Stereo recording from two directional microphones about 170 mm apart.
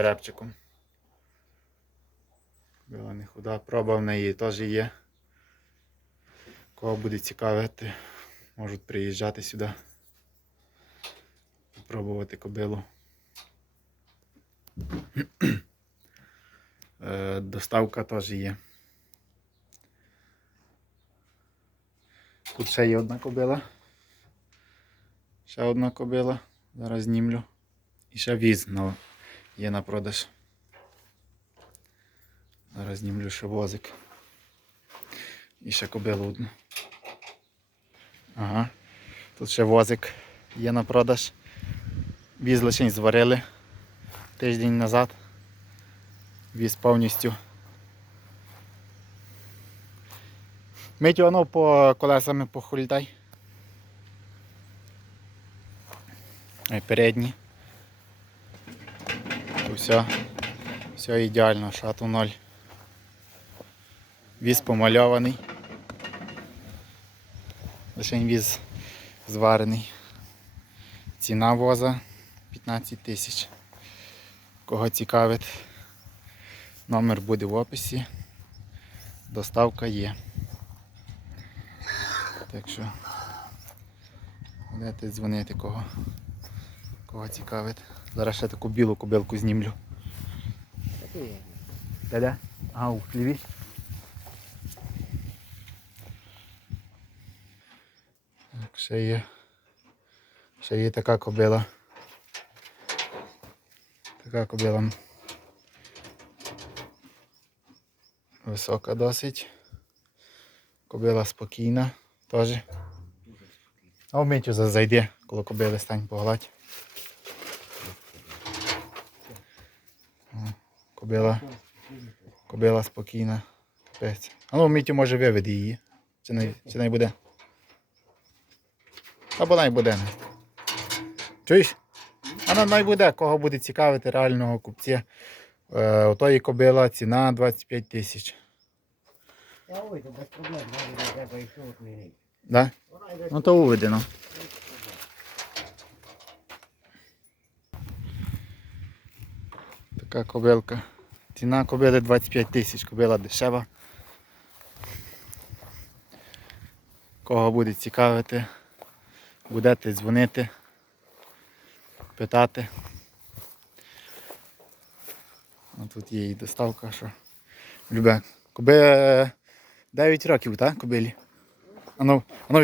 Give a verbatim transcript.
репчиком. Була не худа, проба в неї теж є. Кого буде цікавити, можуть приїжджати сюди, спробувати кобилу. Доставка теж є. Тут ще є одна кобила. Ще одна кобила. Зараз знімлю. І ще віз є на продаж. Зараз знімлю ще возик. І ще кобилу одну. Ага. Тут ще возик є на продаж. Віз лише зварили тиждень назад. Віз повністю. Мить воно по колесами похультай. Передні. Все, все ідеально, шату ноль. Віз помальований. Лише віз зварений. Ціна воза п'ятнадцять тисяч. Кого цікавить, номер буде в описі. Доставка є. Так що будете дзвонити, кого, кого цікавить. Зараз ще таку білу кобилку знімлю. Де-де? А, у хліві. Так, ще є. Ще є така кобила. Така кобила. Висока досить. Кобила спокійна теж. А в Митю зайди, коло кобили стань погладь. Кобила, кобила спокійна. А ну Митю може виведи її. Чи не, чи не буде? Або най буде. Чуєш? Вона най буде, кого буде цікавити реального купця. Е, у тої кобила ціна двадцять п'ять тисяч. Я увидю, без проблем, навіть треба і шовок не рік. Да? Ну то увидено. Така кобилка. Ціна кобили двадцять п'ять тисяч, кобила дешева. Кого буде цікавити, будете дзвонити, питати. Ось тут є і доставка, що любе. Коби дев'ять років, так, кобилі? Ану, ану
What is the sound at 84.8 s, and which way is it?
Speech, centre (ahead or behind).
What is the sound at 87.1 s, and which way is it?
Speech, 5° left (ahead or behind).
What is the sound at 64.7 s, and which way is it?
Speech, centre (ahead or behind).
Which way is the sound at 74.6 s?
5° right (ahead or behind).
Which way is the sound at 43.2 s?
Centre (ahead or behind).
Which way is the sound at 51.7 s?
5° left (ahead or behind).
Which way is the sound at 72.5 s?
Centre (ahead or behind).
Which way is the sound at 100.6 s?
15° left (ahead or behind).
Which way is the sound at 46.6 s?
Centre (ahead or behind).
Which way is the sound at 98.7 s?
10° left (ahead or behind).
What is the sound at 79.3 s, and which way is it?
Speech, 5° left (ahead or behind).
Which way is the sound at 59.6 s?
5° left (ahead or behind).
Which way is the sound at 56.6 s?
Centre (ahead or behind).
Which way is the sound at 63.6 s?
5° right (ahead or behind).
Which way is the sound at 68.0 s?
5° left (ahead or behind).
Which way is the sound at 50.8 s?
Centre (ahead or behind).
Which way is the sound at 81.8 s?
90° left.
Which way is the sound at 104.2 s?
10° left (ahead or behind).